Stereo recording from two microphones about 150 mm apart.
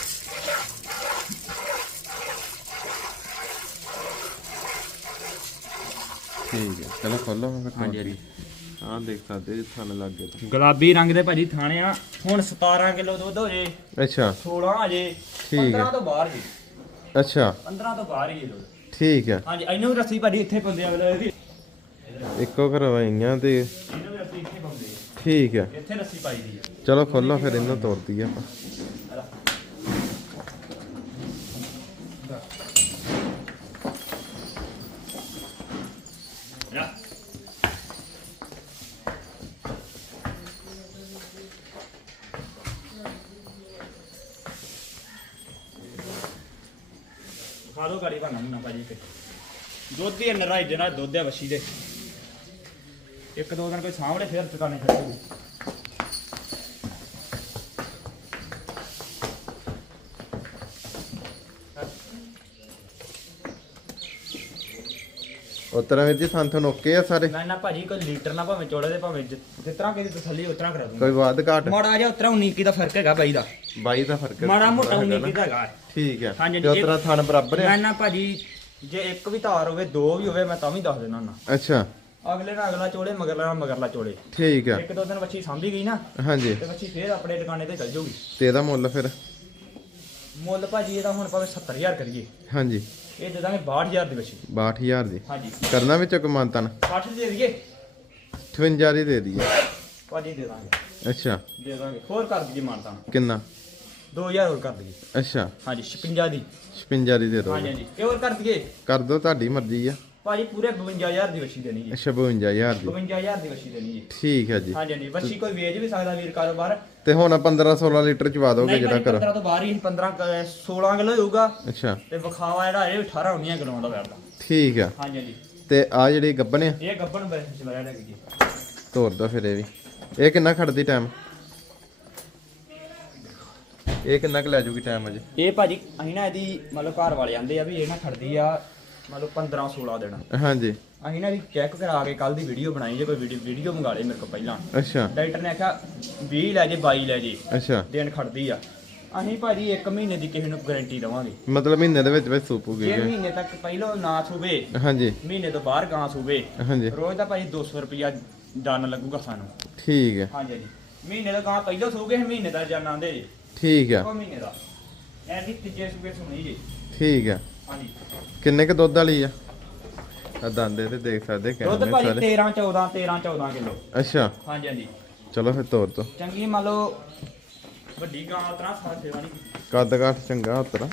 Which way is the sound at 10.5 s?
90° left.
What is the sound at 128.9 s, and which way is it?
A man's voice, 15° left (ahead or behind).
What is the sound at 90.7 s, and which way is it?
Speech, 10° left (ahead or behind).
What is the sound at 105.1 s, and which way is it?
A man's voice, 30° left (ahead or behind).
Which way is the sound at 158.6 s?
5° left (ahead or behind).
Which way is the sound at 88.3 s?
25° left (ahead or behind).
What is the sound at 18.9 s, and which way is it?
Speech, 20° left (ahead or behind).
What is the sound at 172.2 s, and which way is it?
Speech, 50° right (ahead or behind).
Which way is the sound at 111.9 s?
20° left (ahead or behind).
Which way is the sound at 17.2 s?
30° left (ahead or behind).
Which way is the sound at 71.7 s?
90° left.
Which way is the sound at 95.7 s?
10° left (ahead or behind).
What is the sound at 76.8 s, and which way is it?
A man's voice, 5° left (ahead or behind).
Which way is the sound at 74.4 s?
55° left (ahead or behind).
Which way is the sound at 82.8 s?
Centre (ahead or behind).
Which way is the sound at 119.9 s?
5° right (ahead or behind).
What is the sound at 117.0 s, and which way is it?
A man's voice, 30° left (ahead or behind).